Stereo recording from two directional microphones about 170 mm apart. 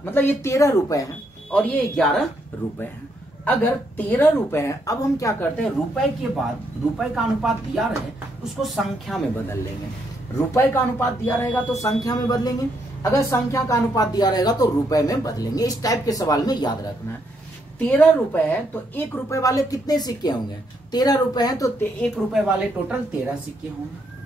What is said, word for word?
मतलब ये तेरह रुपए है और ये ग्यारह रुपए है। अगर तेरह रुपए है, अब हम क्या करते हैं, रुपए के बाद रुपए का अनुपात दिया रहे उसको संख्या में बदल लेंगे। रुपए का अनुपात दिया रहेगा तो संख्या में बदलेंगे, अगर संख्या का अनुपात दिया रहेगा तो रुपए में बदलेंगे। इस टाइप के सवाल में याद रखना है। तेरह रुपए है तो एक रुपए वाले कितने सिक्के होंगे, तेरह रुपए है तो एक रुपए वाले टोटल तेरह सिक्के होंगे।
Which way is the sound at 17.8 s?
10° left (ahead or behind).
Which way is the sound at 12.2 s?
25° left (ahead or behind).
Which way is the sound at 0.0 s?
10° left (ahead or behind).